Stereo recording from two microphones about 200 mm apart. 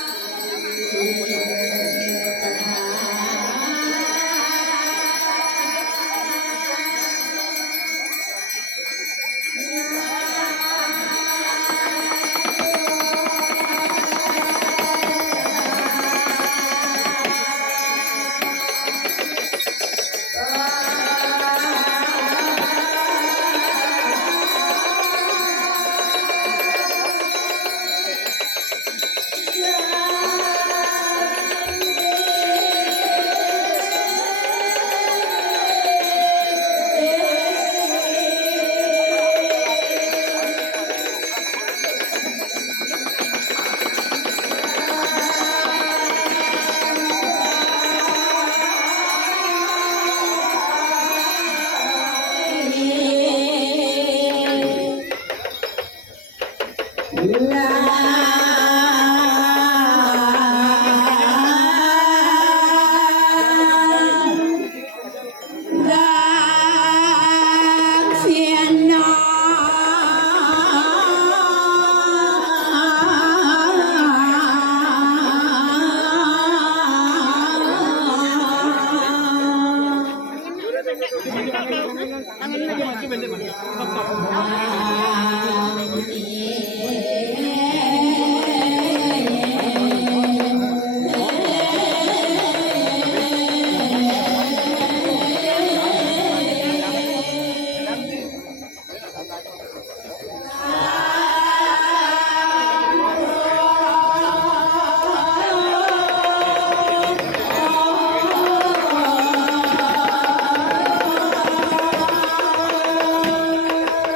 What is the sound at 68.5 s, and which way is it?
Music, 50° right (ahead or behind).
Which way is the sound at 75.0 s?
65° right (ahead or behind).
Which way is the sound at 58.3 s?
60° right (ahead or behind).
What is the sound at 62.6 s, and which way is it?
Music, 40° right (ahead or behind).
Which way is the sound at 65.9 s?
40° right (ahead or behind).